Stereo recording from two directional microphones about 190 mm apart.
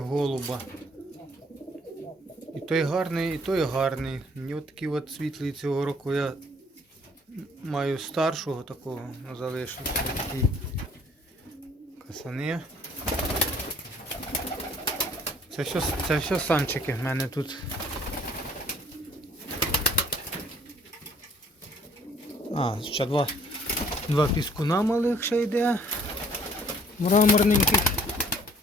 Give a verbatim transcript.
голуба. І той гарний, і той гарний. І от такий от світлий цього року я маю старшого такого на залишку. Такі касани. Це все, це все самчики в мене тут. А, ще два, два піскуна малих ще йде. Мраморненьких.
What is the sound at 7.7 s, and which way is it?
Speech, centre (ahead or behind).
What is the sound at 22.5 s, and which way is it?
Speech, 30° left (ahead or behind).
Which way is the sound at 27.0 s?
40° left (ahead or behind).